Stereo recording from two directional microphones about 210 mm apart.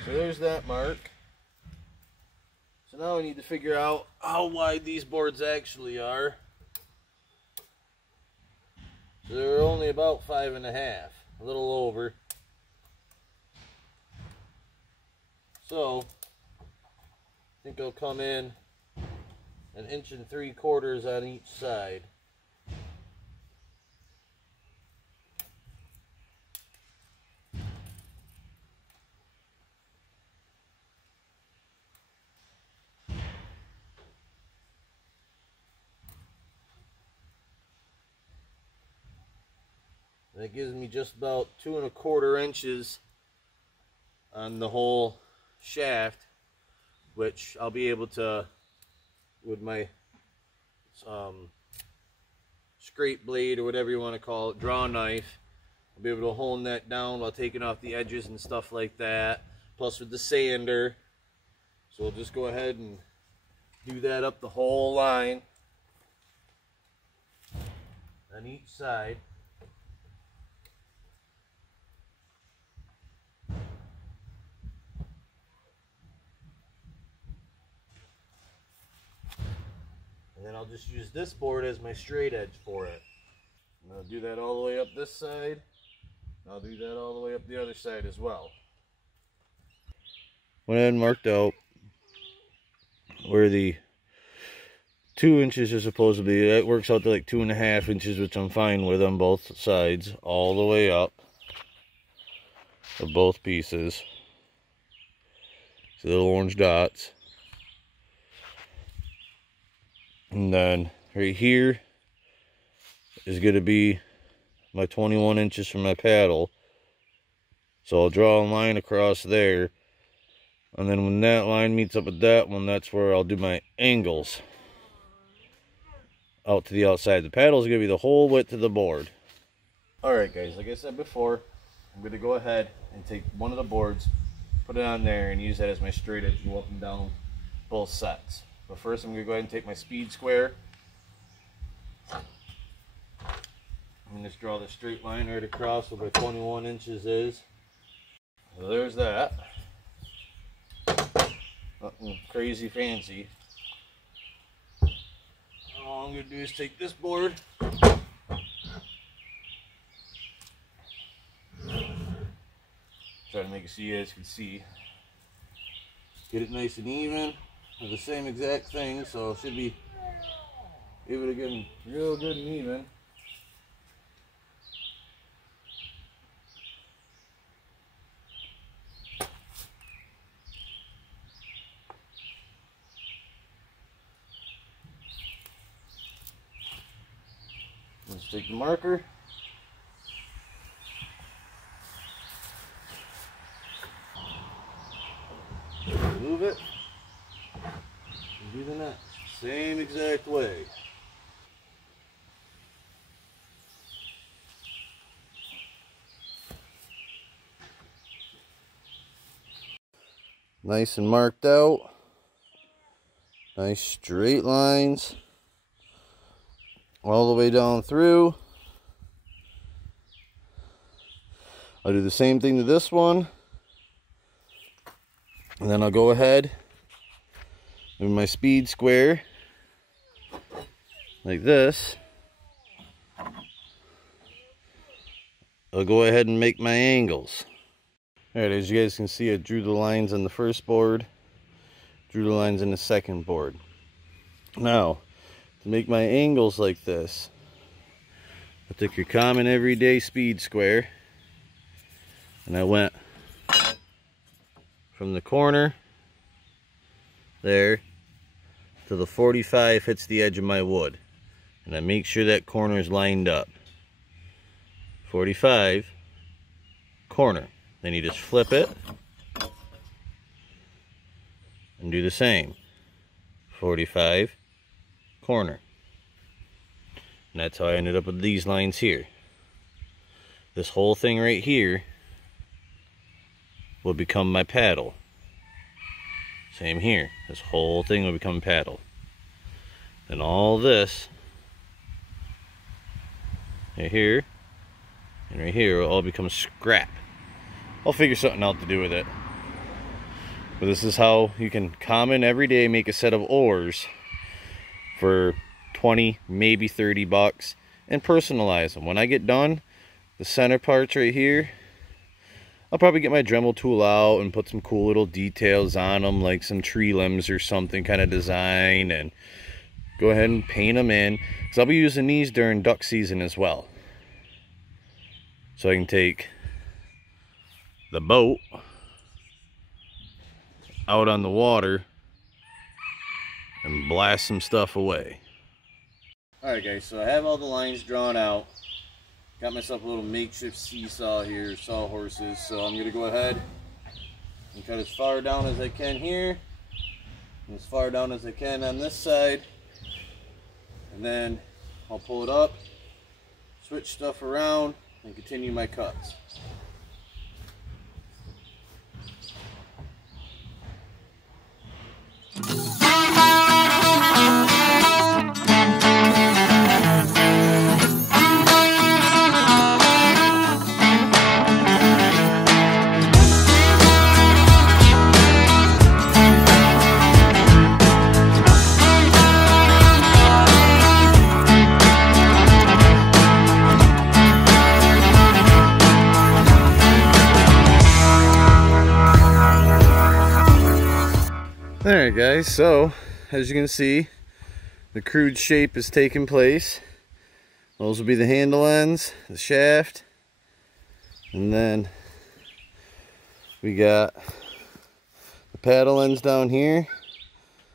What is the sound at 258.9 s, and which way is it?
Speech, 10° right (ahead or behind).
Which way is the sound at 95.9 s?
5° left (ahead or behind).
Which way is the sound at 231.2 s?
5° left (ahead or behind).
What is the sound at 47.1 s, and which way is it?
Speech, 5° left (ahead or behind).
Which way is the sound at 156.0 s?
Centre (ahead or behind).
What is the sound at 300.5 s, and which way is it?
Speech, 5° right (ahead or behind).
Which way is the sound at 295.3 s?
Centre (ahead or behind).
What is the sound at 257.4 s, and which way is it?
Speech, 10° right (ahead or behind).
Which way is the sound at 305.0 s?
5° right (ahead or behind).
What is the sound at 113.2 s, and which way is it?
Speech, centre (ahead or behind).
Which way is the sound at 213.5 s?
10° right (ahead or behind).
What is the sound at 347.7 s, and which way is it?
Speech, 15° left (ahead or behind).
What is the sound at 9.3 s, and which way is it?
Speech, 5° left (ahead or behind).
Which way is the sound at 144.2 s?
5° left (ahead or behind).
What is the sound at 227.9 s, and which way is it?
Speech, centre (ahead or behind).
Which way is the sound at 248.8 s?
5° right (ahead or behind).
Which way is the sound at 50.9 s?
Centre (ahead or behind).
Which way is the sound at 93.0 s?
Centre (ahead or behind).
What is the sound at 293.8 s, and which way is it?
Speech, centre (ahead or behind).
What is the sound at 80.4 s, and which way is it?
Speech, centre (ahead or behind).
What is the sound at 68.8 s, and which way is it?
Speech, 5° left (ahead or behind).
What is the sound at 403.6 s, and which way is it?
Speech, 5° left (ahead or behind).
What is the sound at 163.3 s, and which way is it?
Speech, 5° right (ahead or behind).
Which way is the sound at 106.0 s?
Centre (ahead or behind).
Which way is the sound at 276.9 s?
Centre (ahead or behind).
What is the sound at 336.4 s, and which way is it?
Speech, 15° left (ahead or behind).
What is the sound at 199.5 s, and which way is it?
Speech, 10° left (ahead or behind).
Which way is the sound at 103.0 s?
Centre (ahead or behind).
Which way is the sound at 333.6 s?
Centre (ahead or behind).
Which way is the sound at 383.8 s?
Centre (ahead or behind).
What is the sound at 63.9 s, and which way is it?
Speech, 5° left (ahead or behind).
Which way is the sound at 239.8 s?
Centre (ahead or behind).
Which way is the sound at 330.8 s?
Centre (ahead or behind).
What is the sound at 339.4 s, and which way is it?
Speech, 15° left (ahead or behind).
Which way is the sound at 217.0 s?
5° left (ahead or behind).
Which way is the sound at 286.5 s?
Centre (ahead or behind).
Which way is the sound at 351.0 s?
15° left (ahead or behind).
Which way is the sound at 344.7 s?
15° left (ahead or behind).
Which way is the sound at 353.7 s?
15° left (ahead or behind).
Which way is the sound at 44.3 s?
5° left (ahead or behind).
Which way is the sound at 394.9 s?
Centre (ahead or behind).